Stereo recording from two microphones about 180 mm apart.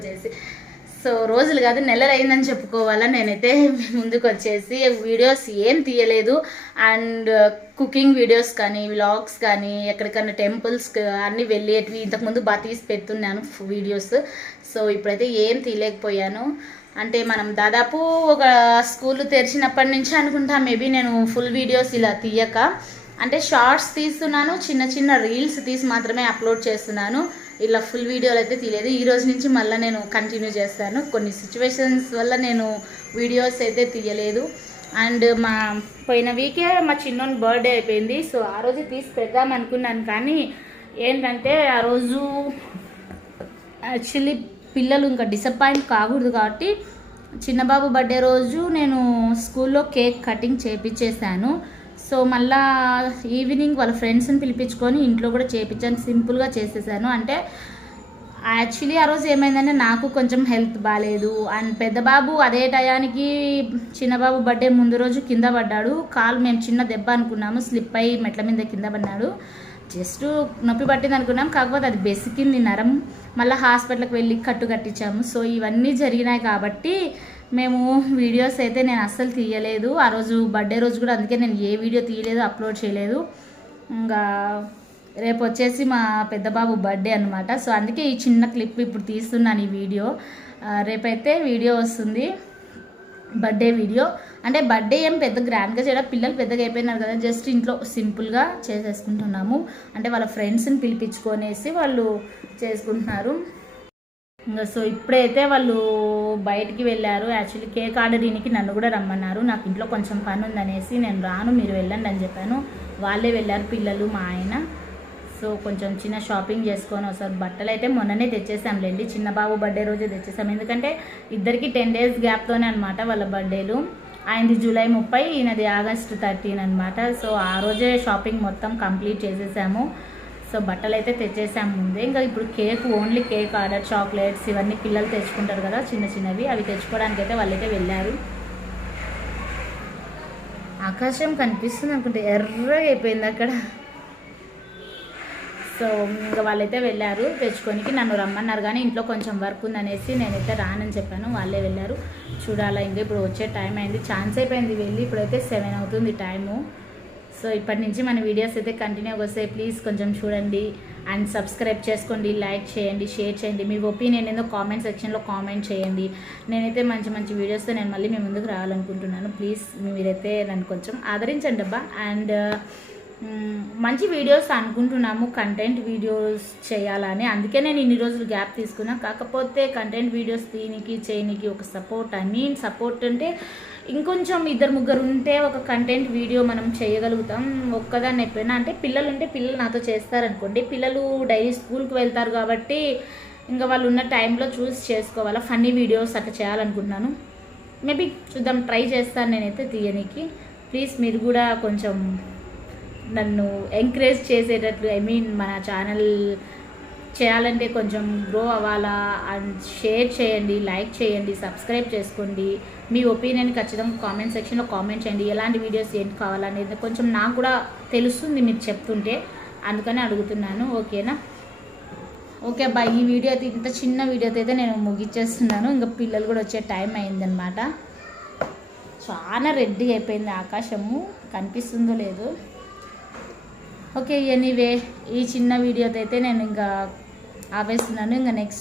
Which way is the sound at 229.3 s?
Centre (ahead or behind).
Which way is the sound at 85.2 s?
5° right (ahead or behind).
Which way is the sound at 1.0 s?
Centre (ahead or behind).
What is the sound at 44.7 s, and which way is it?
A woman's voice, centre (ahead or behind).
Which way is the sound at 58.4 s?
5° right (ahead or behind).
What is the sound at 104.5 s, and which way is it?
A woman's voice, 10° right (ahead or behind).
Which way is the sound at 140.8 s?
20° right (ahead or behind).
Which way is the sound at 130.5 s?
5° right (ahead or behind).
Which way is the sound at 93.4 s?
5° right (ahead or behind).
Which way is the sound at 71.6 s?
5° right (ahead or behind).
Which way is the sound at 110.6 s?
5° right (ahead or behind).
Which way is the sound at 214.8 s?
5° right (ahead or behind).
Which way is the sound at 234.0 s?
5° right (ahead or behind).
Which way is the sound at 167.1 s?
5° right (ahead or behind).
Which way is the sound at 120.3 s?
5° right (ahead or behind).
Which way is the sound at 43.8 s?
10° right (ahead or behind).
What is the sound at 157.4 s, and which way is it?
A woman's voice, 5° right (ahead or behind).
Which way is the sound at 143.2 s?
15° right (ahead or behind).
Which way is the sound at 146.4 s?
10° right (ahead or behind).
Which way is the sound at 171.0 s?
5° right (ahead or behind).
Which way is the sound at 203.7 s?
5° right (ahead or behind).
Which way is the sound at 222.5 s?
5° right (ahead or behind).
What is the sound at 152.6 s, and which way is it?
A woman's voice, 5° right (ahead or behind).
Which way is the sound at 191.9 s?
5° right (ahead or behind).